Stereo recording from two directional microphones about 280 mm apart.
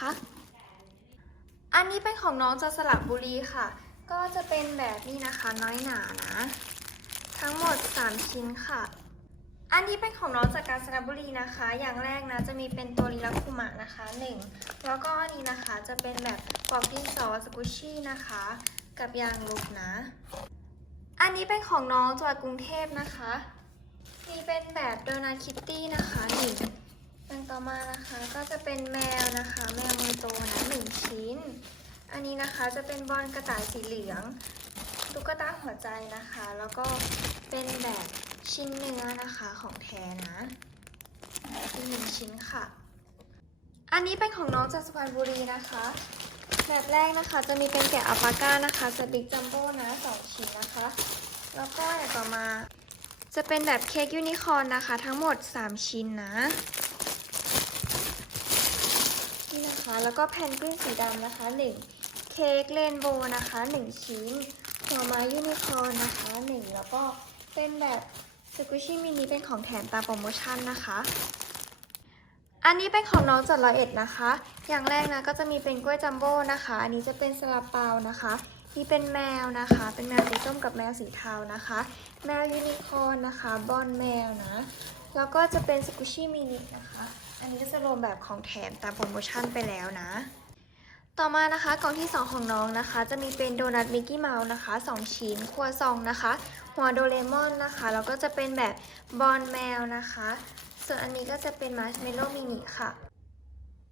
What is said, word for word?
อะอันนี้เป็นของน้องจากสระบุรีค่ะก็จะเป็นแบบนี้นะคะน้อยหนานะทั้งหมดสามชิ้นค่ะอันนี้เป็นของน้องจากกาญจนบุรีนะคะอย่างแรกนะจะมีเป็นตัวลิลาคุมะนะคะหนึ่งแล้วก็อันนี้นะคะจะเป็นแบบปอกดินสอสกุชชี่นะคะกับยางลบนะอันนี้เป็นของน้องจากกรุงเทพนะคะมีเป็นแบบโดนัทคิตตี้นะคะหนึ่งอย่างต่อมานะคะก็จะเป็นแมวนะคะแมวมือโตนะหนึ่งชิ้นอันนี้นะคะจะเป็นบอลกระต่ายสีเหลืองตุ๊กตาหัวใจนะคะแล้วก็เป็นแบบชิ้นเนื้อนะคะของแท้นะอีกหนึ่งชิ้นค่ะอันนี้เป็นของน้องจากสุพรรณบุรีนะคะแบบแรกนะคะจะมีเป็นแกะอัลปาก้านะคะสติ๊กจัมโบ้นะสองชิ้นนะคะแล้วก็อย่างต่อมาจะเป็นแบบเค้กยูนิคอร์นนะคะทั้งหมดสามชิ้นนะนี่นะคะแล้วก็แพนกวินสีดำนะคะหนึ่งเค้กเรนโบว์นะคะหนึ่งชิ้นต่อมายูนิคอร์นนะคะหนึ่งแล้วก็เป็นแบบสกุชชี่มินิเป็นของแถมตามโปรโมชั่นนะคะอันนี้เป็นของน้องจากร้อยเอ็ดนะคะอย่างแรกนะก็จะมีเป็นกล้วยจัมโบ้นะคะอันนี้จะเป็นซาลาเปานะคะมีเป็นแมวนะคะเป็นแมวสีส้มกับแมวสีเทานะคะแมวยูนิคอร์นนะคะบอลแมวนะแล้วก็จะเป็นสกุชชี่มินินะคะอันนี้ก็จะรวมแบบของแถมตามโปรโมชั่นไปแล้วนะต่อมานะคะกล่องที่สองของน้องนะคะจะมีเป็นโดนัทมิกกี้เมาส์นะคะสองชิ้นครัวซองนะคะหัวโดเรมอนนะคะแล้วก็จะเป็นแบบบอลแมวนะคะส่วนอันนี้ก็จะเป็นมาร์ชเมลโล่มินิค่ะ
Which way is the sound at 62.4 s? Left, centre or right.
Centre.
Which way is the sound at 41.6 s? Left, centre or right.
Centre.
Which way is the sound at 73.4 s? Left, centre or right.
Centre.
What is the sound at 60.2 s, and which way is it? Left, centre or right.
Speech, centre.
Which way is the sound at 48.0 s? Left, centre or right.
Centre.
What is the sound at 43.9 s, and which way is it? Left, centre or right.
Speech, centre.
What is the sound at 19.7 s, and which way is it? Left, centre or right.
A woman's voice, centre.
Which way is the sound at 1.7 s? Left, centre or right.
Centre.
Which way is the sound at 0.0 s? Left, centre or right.
Centre.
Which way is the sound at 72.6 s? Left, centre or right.
Centre.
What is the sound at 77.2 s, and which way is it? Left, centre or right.
A woman's voice, centre.